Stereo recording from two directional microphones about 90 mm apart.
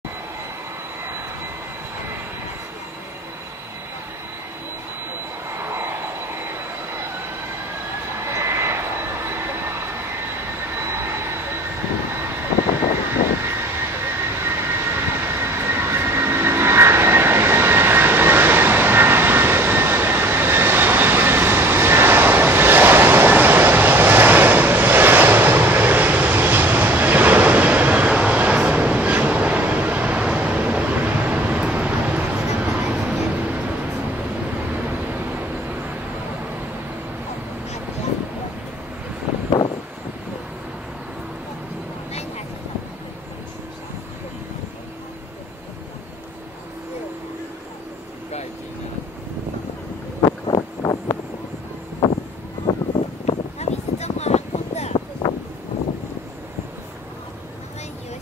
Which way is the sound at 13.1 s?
25° right (ahead or behind).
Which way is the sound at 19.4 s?
25° right (ahead or behind).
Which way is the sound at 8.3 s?
30° right (ahead or behind).